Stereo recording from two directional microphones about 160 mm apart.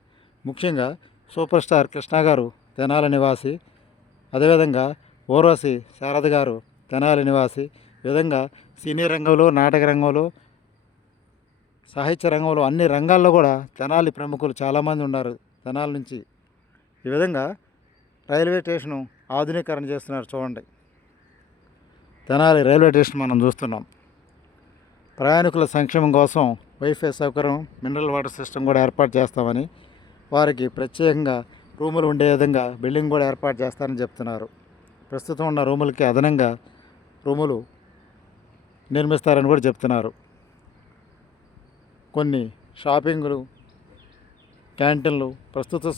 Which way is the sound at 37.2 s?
25° left (ahead or behind).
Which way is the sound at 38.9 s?
35° left (ahead or behind).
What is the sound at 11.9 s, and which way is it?
Speech, 35° left (ahead or behind).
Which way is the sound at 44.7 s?
35° left (ahead or behind).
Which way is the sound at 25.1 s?
25° left (ahead or behind).